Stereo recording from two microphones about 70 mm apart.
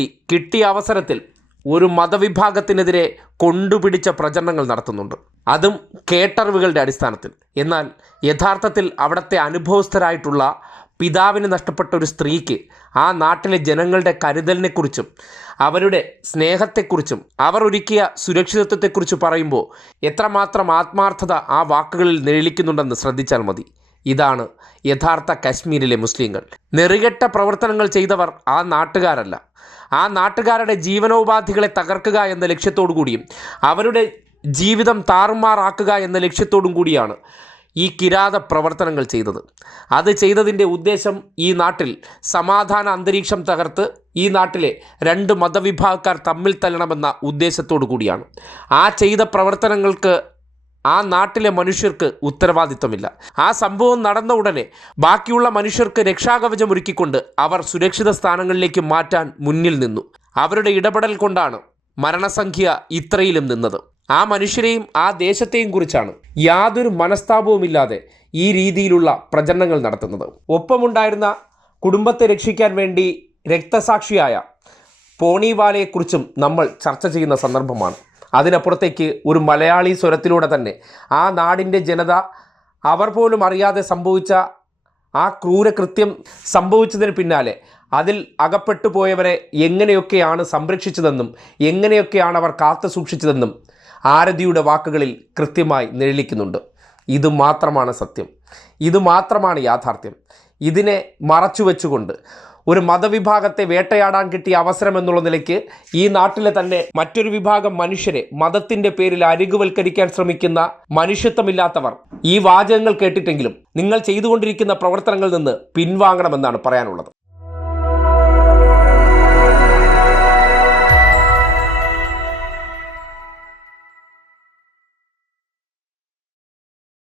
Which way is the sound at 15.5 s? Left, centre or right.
Centre.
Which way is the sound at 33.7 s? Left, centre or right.
Right.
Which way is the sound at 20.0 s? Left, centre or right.
Right.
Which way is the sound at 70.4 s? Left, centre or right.
Centre.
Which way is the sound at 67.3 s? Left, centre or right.
Left.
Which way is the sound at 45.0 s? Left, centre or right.
Centre.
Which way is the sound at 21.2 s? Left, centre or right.
Centre.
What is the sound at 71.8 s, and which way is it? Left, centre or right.
Speech, left.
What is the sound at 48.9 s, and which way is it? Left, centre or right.
Speech, centre.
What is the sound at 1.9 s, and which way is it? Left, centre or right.
Speech, centre.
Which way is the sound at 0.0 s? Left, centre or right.
Centre.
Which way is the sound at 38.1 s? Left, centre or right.
Centre.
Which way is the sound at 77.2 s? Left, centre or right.
Centre.